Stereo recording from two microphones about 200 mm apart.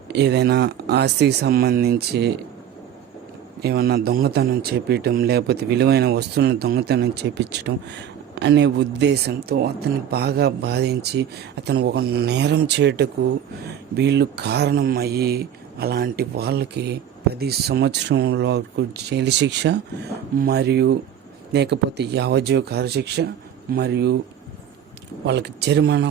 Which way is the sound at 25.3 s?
60° right (ahead or behind).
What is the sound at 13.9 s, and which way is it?
A man's voice, 60° right (ahead or behind).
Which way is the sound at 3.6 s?
50° right (ahead or behind).